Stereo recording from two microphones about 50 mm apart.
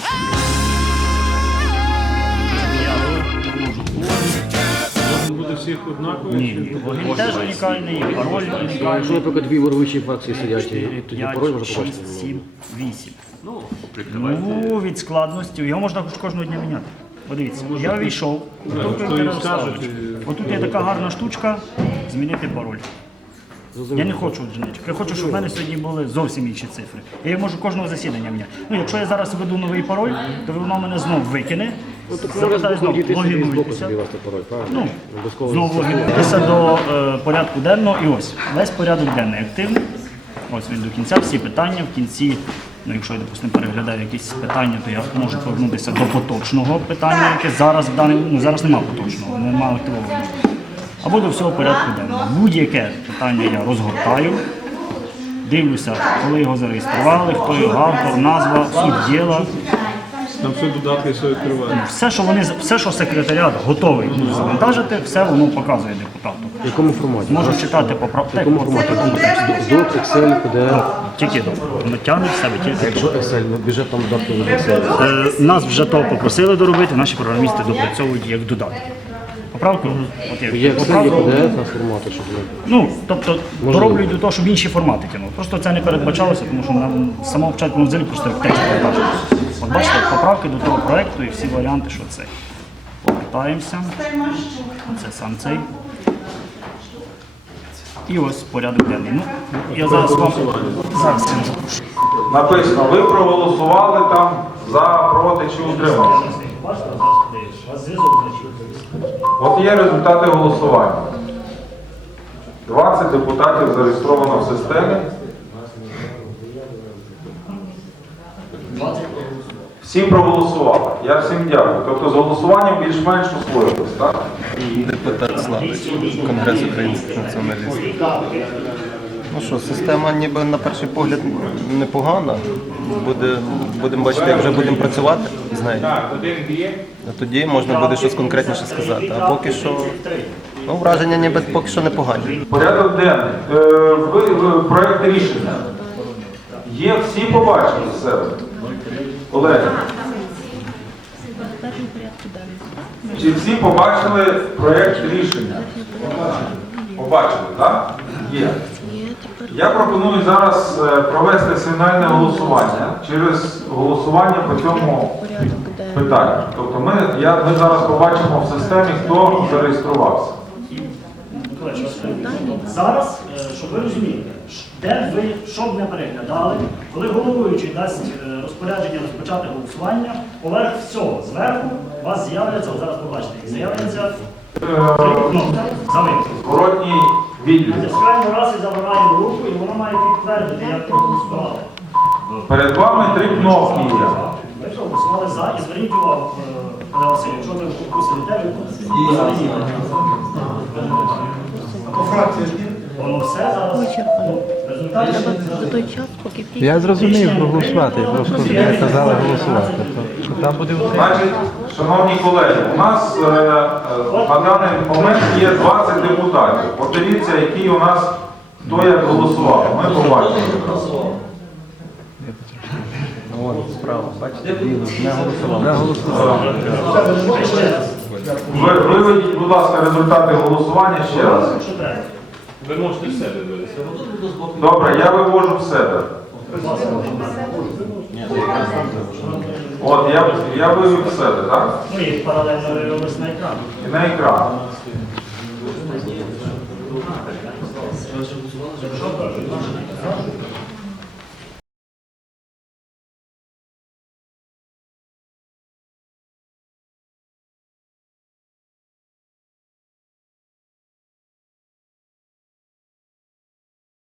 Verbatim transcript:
Буде всіх однаково? Ні, ні. Вогонь теж унікальний, пароль унікальний. Якщо, наприклад, дві ворвучі фракції сидять, і тоді пароль можна побачити? сім, вісім. Ну, ну, від складності. Його можна кожного дня міняти. Подивіться, я вийшов, отут є така гарна штучка, змінити пароль. Я не хочу одиничок. Я хочу, щоб в мене сьогодні були зовсім інші цифри. Я можу кожного засідання міняти. Ну, якщо я зараз введу новий пароль, то воно мене знову викине. Запитаю знову, логінуйтеся. Ну, знову логінуйтеся до е, порядку денного. І ось, весь порядок денний активний. Ось він до кінця, всі питання. В кінці, ну, якщо я, допустимо, переглядаю якісь питання, то я можу повернутися до поточного питання, яке зараз, в даний, ну, зараз немає поточного, немає активованого. Або до всього порядку денного. Будь-яке питання я розгортаю, дивлюся, коли його зареєстрували, хто його автор, назва, суть діла. Там все додатки, все відкриває. Все, що вони, все, що секретаріат готовий завантажити, все воно показує депутату. В якому форматі? Можу читати по правді. В якому форматі? Док, Excel, пі ді еф? Тільки док. Воно тягне в себе тільки. Якщо Excel, бюджет там додатку в Excel? Нас вже то попросили доробити, наші програмісти допрацьовують як додатки. Поправку? Є Excel, є пі ді еф на формати, щоб... Ну, тобто, дороблюють до того, щоб інші формати тягнули. Просто це не передбачалося, тому що нам з самого початку взагалі просто як текст передбачалося. От бачите, поправки до того проєкту і всі варіанти, що це. Повертаємося. Це сам цей. І ось порядок денний. Ну, я зараз вам зараз я запрошую. Написано, ви проголосували там за, проти чи утрималися. От є результати голосування. двадцять депутатів зареєстровано в системі. Всі проголосували. Я всім дякую. Тобто з голосуванням більш-менш освоїлось, так? Депутат Славич, Конгрес українських націоналістів. Ну що, система ніби на перший погляд непогана. Буде, будемо бачити, як вже будемо працювати з нею. А тоді можна буде щось конкретніше сказати. А поки що, ну, враження ніби поки що непогані. Порядок денний. Е, проєкт рішення. Є, всі побачили себе. Колеги, чи всі побачили проєкт рішення? Побачили, так? Є. Я пропоную зараз провести сигнальне голосування через голосування по цьому питанню. Тобто ми, я, ми зараз побачимо в системі, хто зареєструвався. Зараз, щоб ви розуміли, де ви, що б не переглядали, коли головуючий дасть розпорядження розпочати голосування, поверх всього, зверху, у вас з'являться, зараз побачите, з'являться зворотній відлік. Натискаємо раз і забираємо руку, і воно має підтвердити, як проголосували. Перед вами три кнопки є. Ви проголосували за, і зверніть увагу, якщо ви посидите, ви посидите. По фракції ж ні? Воно все зараз. Я зрозумів проголосувати, просто не казали голосувати. Там буде... Значить, шановні колеги, у нас е, на даний момент є двадцять депутатів. Подивіться, які у нас, хто як голосував. Ми побачимо. Вон, справа, бачите, не голосував. Не голосував. Виведіть, будь ласка, результати голосування ще раз. Ви можете в себе вивести. Добре, я вивожу в себе. От, я, я вивів в себе, так? Ну і паралельно вивелись на екран. І на екран.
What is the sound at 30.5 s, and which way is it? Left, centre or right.
A man's voice, centre.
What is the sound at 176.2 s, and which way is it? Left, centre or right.
Speech, centre.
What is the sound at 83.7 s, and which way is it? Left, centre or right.
A man's voice, centre.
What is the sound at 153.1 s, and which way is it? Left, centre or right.
A man's voice, centre.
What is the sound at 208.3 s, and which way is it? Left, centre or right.
A man's voice, centre.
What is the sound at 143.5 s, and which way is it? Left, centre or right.
A man's voice, centre.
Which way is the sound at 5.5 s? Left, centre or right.
Centre.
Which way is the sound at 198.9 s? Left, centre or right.
Centre.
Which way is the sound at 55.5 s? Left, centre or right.
Centre.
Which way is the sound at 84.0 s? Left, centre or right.
Centre.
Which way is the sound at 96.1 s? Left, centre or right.
Centre.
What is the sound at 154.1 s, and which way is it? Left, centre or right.
A man's voice, centre.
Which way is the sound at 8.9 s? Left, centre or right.
Left.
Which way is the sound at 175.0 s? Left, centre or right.
Centre.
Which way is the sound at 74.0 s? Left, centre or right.
Centre.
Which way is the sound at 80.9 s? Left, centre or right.
Centre.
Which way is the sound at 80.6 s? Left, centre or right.
Left.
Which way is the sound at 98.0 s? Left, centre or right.
Centre.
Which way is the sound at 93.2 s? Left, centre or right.
Centre.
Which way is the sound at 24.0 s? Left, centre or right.
Centre.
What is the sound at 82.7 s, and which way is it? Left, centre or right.
Speech, centre.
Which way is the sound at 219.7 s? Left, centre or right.
Centre.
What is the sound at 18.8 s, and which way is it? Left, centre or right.
A man's voice, centre.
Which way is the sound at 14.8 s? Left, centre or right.
Centre.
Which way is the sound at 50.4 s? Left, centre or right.
Centre.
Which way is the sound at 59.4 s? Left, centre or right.
Centre.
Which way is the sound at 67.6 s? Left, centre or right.
Centre.